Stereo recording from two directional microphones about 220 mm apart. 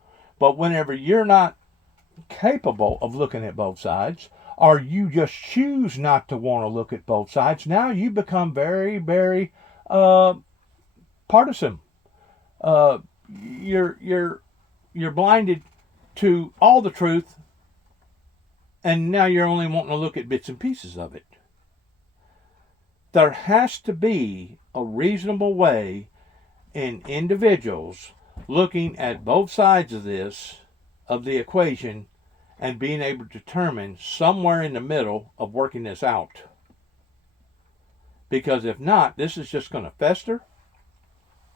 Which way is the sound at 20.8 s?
30° right (ahead or behind).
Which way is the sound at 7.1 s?
25° right (ahead or behind).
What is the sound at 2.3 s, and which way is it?
Speech, 30° right (ahead or behind).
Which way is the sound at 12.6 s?
25° right (ahead or behind).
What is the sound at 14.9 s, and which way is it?
Speech, 30° right (ahead or behind).